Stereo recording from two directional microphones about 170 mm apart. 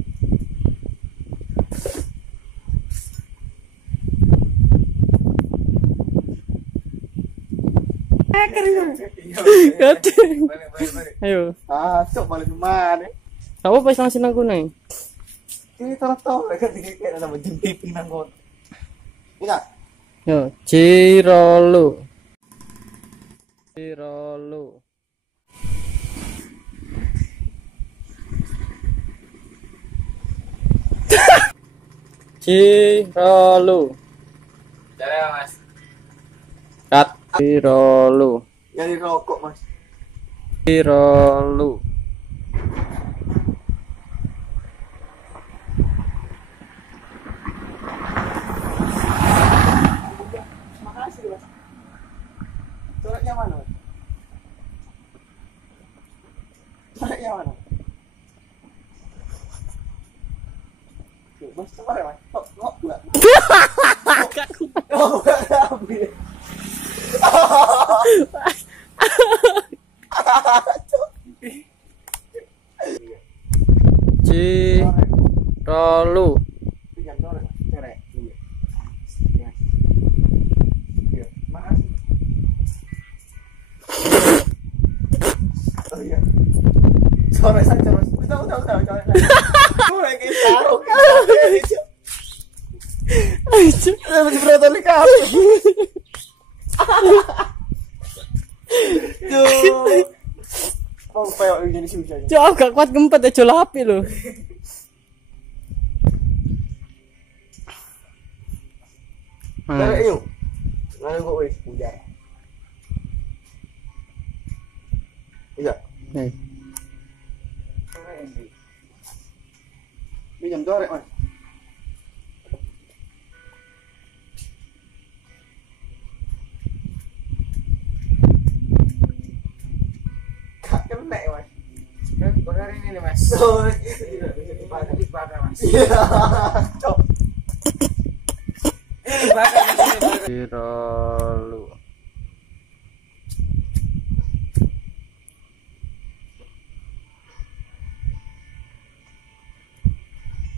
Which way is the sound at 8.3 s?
40° right (ahead or behind).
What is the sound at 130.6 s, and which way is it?
Throat clearing, centre (ahead or behind).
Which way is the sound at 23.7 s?
5° left (ahead or behind).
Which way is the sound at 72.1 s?
55° left (ahead or behind).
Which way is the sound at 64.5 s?
5° left (ahead or behind).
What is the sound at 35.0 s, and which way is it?
Speech, 10° left (ahead or behind).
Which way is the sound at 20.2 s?
Centre (ahead or behind).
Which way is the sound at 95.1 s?
25° left (ahead or behind).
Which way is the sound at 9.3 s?
Centre (ahead or behind).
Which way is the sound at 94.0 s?
20° right (ahead or behind).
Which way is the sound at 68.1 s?
Centre (ahead or behind).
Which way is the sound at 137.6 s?
Centre (ahead or behind).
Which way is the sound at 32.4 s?
Centre (ahead or behind).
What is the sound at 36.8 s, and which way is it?
A man's voice, centre (ahead or behind).